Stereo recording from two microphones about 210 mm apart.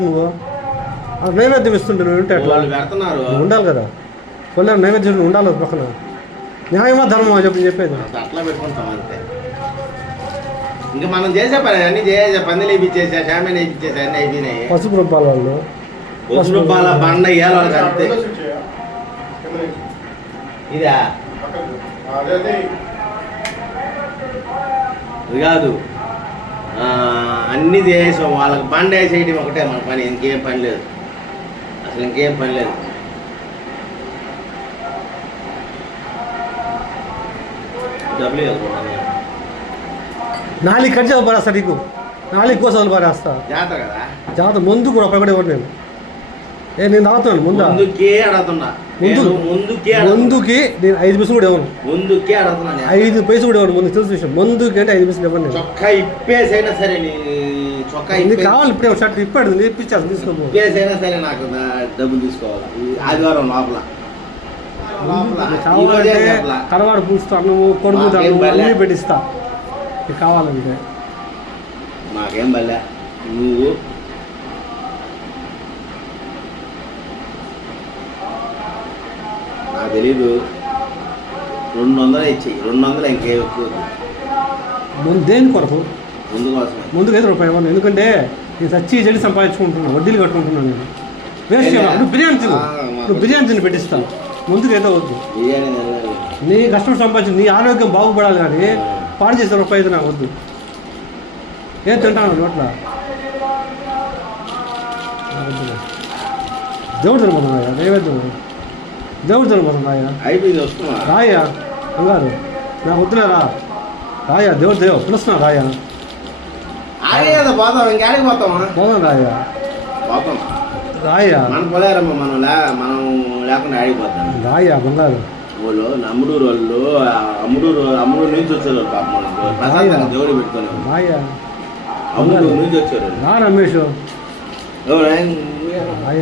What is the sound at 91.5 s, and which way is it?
Speech, 65° left (ahead or behind).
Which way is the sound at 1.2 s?
70° left (ahead or behind).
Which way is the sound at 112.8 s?
65° left (ahead or behind).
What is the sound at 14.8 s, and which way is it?
Speech, 60° left (ahead or behind).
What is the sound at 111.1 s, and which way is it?
A man's voice, 70° left (ahead or behind).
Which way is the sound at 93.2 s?
65° left (ahead or behind).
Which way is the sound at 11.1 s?
Centre (ahead or behind).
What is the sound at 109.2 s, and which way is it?
Speech, 65° left (ahead or behind).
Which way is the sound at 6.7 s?
70° left (ahead or behind).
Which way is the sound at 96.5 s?
60° left (ahead or behind).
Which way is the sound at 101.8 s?
65° left (ahead or behind).